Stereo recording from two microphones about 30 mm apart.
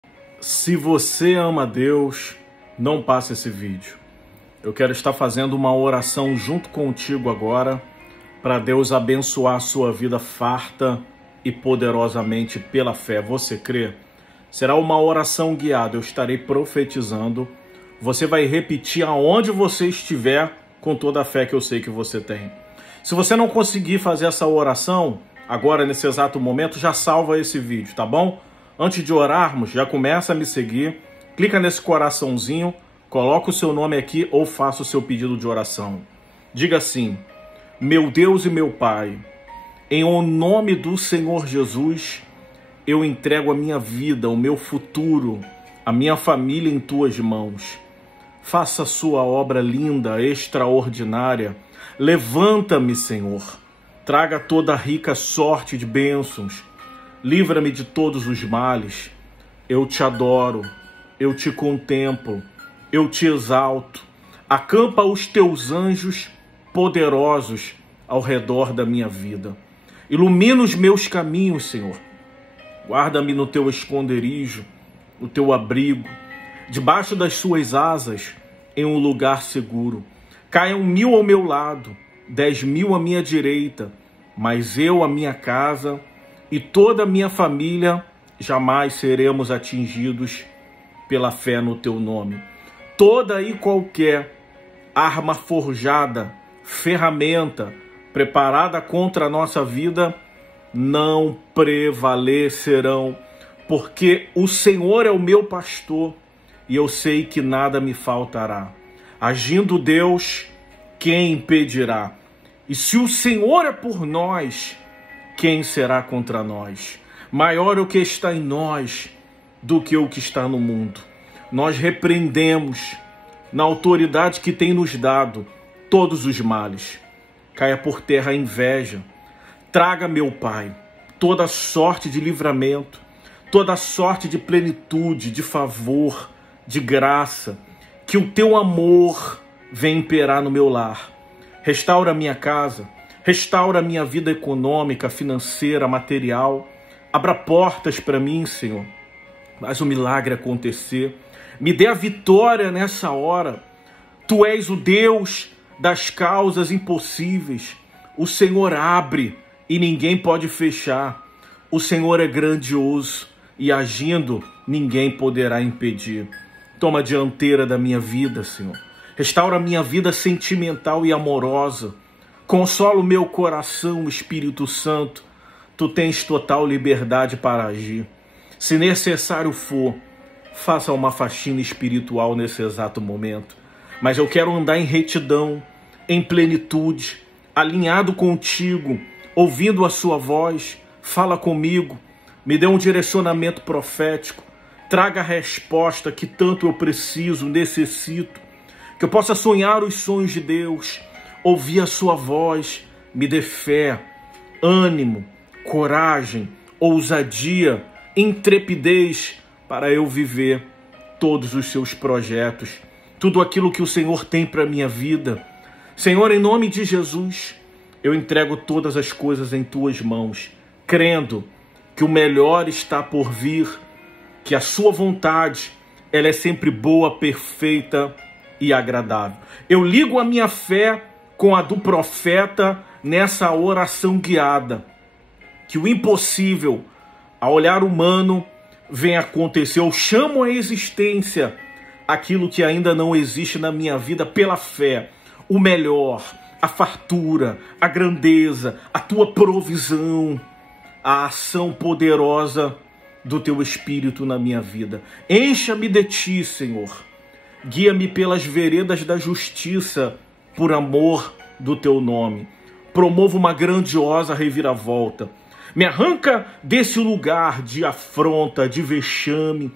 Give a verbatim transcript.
Se você ama Deus, não passe esse vídeo. Eu quero estar fazendo uma oração junto contigo agora, para Deus abençoar a sua vida farta e poderosamente pela fé. Você crê? Será uma oração guiada, eu estarei profetizando. Você vai repetir aonde você estiver, com toda a fé que eu sei que você tem. Se você não conseguir fazer essa oração, agora nesse exato momento, já salva esse vídeo, tá bom? Antes de orarmos, já começa a me seguir, clica nesse coraçãozinho, coloca o seu nome aqui ou faça o seu pedido de oração. Diga assim: meu Deus e meu Pai, em nome do Senhor Jesus, eu entrego a minha vida, o meu futuro, a minha família em tuas mãos. Faça a sua obra linda, extraordinária. Levanta-me, Senhor. Traga toda a rica sorte de bênçãos. Livra-me de todos os males. Eu te adoro, eu te contemplo, eu te exalto. Acampa os teus anjos poderosos ao redor da minha vida. Ilumina os meus caminhos, Senhor. Guarda-me no teu esconderijo, no teu abrigo, debaixo das suas asas, em um lugar seguro. Caiam mil ao meu lado, dez mil à minha direita, mas eu, a minha casa e toda a minha família jamais seremos atingidos pela fé no teu nome. Toda e qualquer arma forjada, ferramenta preparada contra a nossa vida não prevalecerão, porque o Senhor é o meu pastor e eu sei que nada me faltará. Agindo Deus, quem impedirá? E se o Senhor é por nós, quem será contra nós? Maior é o que está em nós do que o que está no mundo. Nós repreendemos, na autoridade que tem nos dado, todos os males. Caia por terra a inveja. Traga, meu Pai, toda sorte de livramento, toda sorte de plenitude, de favor, de graça. Que o teu amor venha imperar no meu lar. Restaura a minha casa, restaura a minha vida econômica, financeira, material. Abra portas para mim, Senhor. Faz o milagre acontecer. Me dê a vitória nessa hora. Tu és o Deus das causas impossíveis. O Senhor abre e ninguém pode fechar. O Senhor é grandioso e agindo ninguém poderá impedir. Toma a dianteira da minha vida, Senhor. Restaura a minha vida sentimental e amorosa. Consola o meu coração, Espírito Santo. Tu tens total liberdade para agir. Se necessário for, faça uma faxina espiritual nesse exato momento. Mas eu quero andar em retidão, em plenitude, alinhado contigo, ouvindo a sua voz. Fala comigo, me dê um direcionamento profético. Traga a resposta que tanto eu preciso, necessito. Que eu possa sonhar os sonhos de Deus, ouvir a sua voz. Me dê fé, ânimo, coragem, ousadia, intrepidez para eu viver todos os seus projetos. Tudo aquilo que o Senhor tem para a minha vida. Senhor, em nome de Jesus, eu entrego todas as coisas em tuas mãos, crendo que o melhor está por vir, que a sua vontade, ela é sempre boa, perfeita e agradável. Eu ligo a minha fé com a do profeta nessa oração guiada, que o impossível, a olhar humano, venha acontecer. Eu chamo à existência aquilo que ainda não existe na minha vida pela fé, o melhor, a fartura, a grandeza, a tua provisão, a ação poderosa do teu Espírito na minha vida. Encha-me de ti, Senhor. Guia-me pelas veredas da justiça, por amor do teu nome. Promova uma grandiosa reviravolta. Me arranca desse lugar de afronta, de vexame,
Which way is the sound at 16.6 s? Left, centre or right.
Right.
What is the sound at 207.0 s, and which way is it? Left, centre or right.
Speech, right.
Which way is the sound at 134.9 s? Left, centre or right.
Right.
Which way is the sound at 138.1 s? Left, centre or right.
Right.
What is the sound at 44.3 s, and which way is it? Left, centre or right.
Speech, right.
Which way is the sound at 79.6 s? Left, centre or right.
Right.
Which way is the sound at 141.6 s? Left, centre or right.
Right.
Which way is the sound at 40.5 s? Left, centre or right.
Right.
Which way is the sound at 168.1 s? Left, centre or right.
Right.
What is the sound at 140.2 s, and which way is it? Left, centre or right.
Speech, right.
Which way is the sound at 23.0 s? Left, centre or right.
Right.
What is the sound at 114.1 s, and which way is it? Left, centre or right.
Speech, right.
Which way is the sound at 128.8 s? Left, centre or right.
Right.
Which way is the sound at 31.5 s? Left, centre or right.
Right.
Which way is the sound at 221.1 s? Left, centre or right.
Right.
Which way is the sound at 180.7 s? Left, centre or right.
Right.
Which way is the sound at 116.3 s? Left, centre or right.
Right.